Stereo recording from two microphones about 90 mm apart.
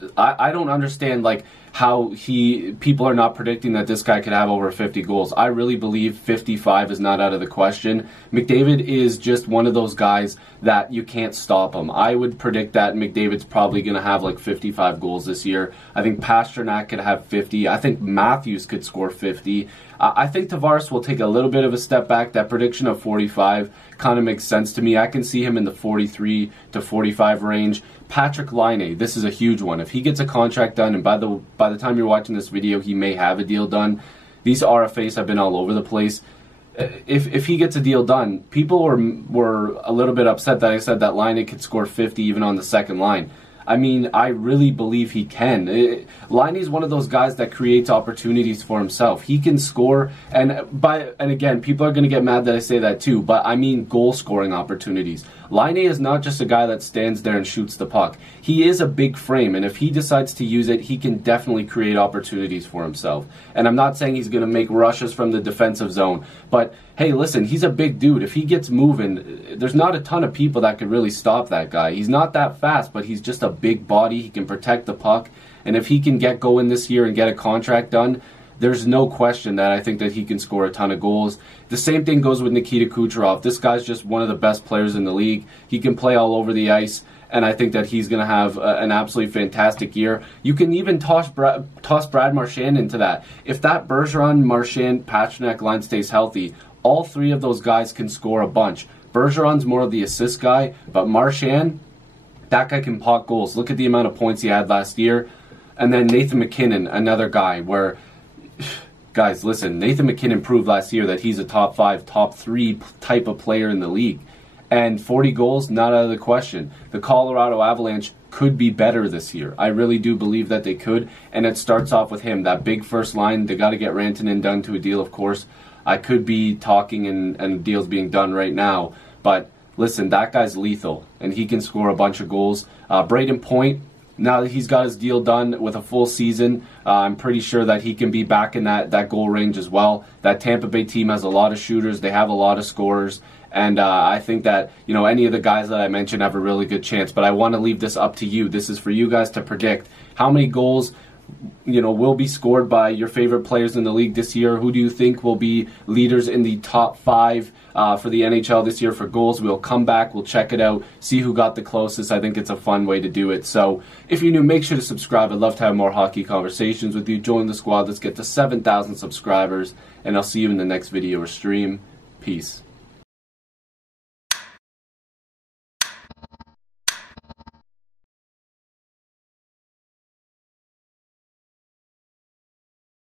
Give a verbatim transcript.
I, I don't understand like how he people are not predicting that this guy could have over fifty goals. I really believe fifty-five is not out of the question. McDavid is just one of those guys that you can't stop him. I would predict that McDavid's probably going to have like fifty-five goals this year. I think Pastrnak could have fifty. I think Matthews could score fifty. I think Tavares will take a little bit of a step back. That prediction of forty-five kind of makes sense to me. I can see him in the forty-three to forty-five range. Patrick Laine, this is a huge one. If he gets a contract done, and by the by the time you're watching this video, he may have a deal done. These R F As have been all over the place. If if he gets a deal done, people were were a little bit upset that I said that Laine could score fifty even on the second line. I mean, I really believe he can. Laine is one of those guys that creates opportunities for himself. He can score, and by and again, people are going to get mad that I say that too, but I mean goal-scoring opportunities. Laine is not just a guy that stands there and shoots the puck. He is a big frame, and if he decides to use it, he can definitely create opportunities for himself. And I'm not saying he's going to make rushes from the defensive zone, but hey, listen, he's a big dude. If he gets moving, there's not a ton of people that could really stop that guy. He's not that fast, but he's just a big body. He can protect the puck, and if he can get going this year and get a contract done, there's no question that I think that he can score a ton of goals. The same thing goes with Nikita Kucherov. This guy's just one of the best players in the league. He can play all over the ice, and I think that he's going to have a, an absolutely fantastic year. You can even toss, Bra toss Brad Marchand into that. If that Bergeron, Marchand, Pastrnak line stays healthy, all three of those guys can score a bunch. Bergeron's more of the assist guy, but Marchand, that guy can pot goals. Look at the amount of points he had last year. And then Nathan MacKinnon, another guy where... Guys, listen, Nathan MacKinnon proved last year that he's a top five, top three type of player in the league. And forty goals, not out of the question. The Colorado Avalanche could be better this year. I really do believe that they could. And it starts off with him. That big first line, they got to get Rantanen done to a deal, of course. I could be talking and, and deals being done right now. But listen, that guy's lethal. And he can score a bunch of goals. Uh, Braden Point, now that he's got his deal done with a full season, uh, I'm pretty sure that he can be back in that, that goal range as well. That Tampa Bay team has a lot of shooters. They have a lot of scorers. And uh, I think that, you know, any of the guys that I mentioned have a really good chance. But I want to leave this up to you. This is for you guys to predict how many goals, you know, will be scored by your favorite players in the league this year. Who do you think will be leaders in the top five uh, for the N H L this year for goals? We'll come back, we'll check it out, see who got the closest. I think it's a fun way to do it. So if you're new, make sure to subscribe. I'd love to have more hockey conversations with you. Join the squad. Let's get to seven thousand subscribers, and I'll see you in the next video or stream. Peace.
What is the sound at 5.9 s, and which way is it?
Speech, 20° right (ahead or behind).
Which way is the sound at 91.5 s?
20° right (ahead or behind).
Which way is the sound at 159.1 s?
15° left (ahead or behind).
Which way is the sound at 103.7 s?
20° right (ahead or behind).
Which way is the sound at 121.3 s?
5° right (ahead or behind).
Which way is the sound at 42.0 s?
20° right (ahead or behind).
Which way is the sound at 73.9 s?
20° right (ahead or behind).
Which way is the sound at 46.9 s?
10° right (ahead or behind).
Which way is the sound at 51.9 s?
10° right (ahead or behind).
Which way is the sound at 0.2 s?
10° right (ahead or behind).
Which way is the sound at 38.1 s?
20° right (ahead or behind).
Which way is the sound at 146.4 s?
Centre (ahead or behind).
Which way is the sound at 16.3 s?
Centre (ahead or behind).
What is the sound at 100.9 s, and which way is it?
Speech, 15° right (ahead or behind).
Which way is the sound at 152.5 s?
5° right (ahead or behind).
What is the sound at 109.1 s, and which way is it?
Speech, 5° right (ahead or behind).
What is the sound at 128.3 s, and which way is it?
Speech, centre (ahead or behind).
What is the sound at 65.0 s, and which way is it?
Speech, 20° right (ahead or behind).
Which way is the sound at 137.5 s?
5° right (ahead or behind).